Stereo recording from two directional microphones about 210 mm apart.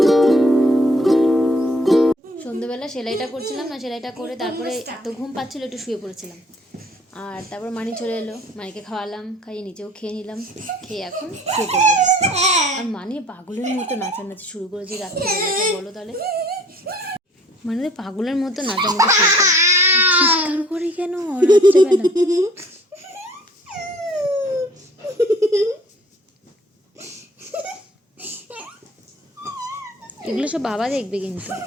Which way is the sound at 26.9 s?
10° right (ahead or behind).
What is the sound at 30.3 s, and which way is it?
A woman's voice, 5° right (ahead or behind).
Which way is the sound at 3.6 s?
Centre (ahead or behind).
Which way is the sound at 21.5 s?
20° right (ahead or behind).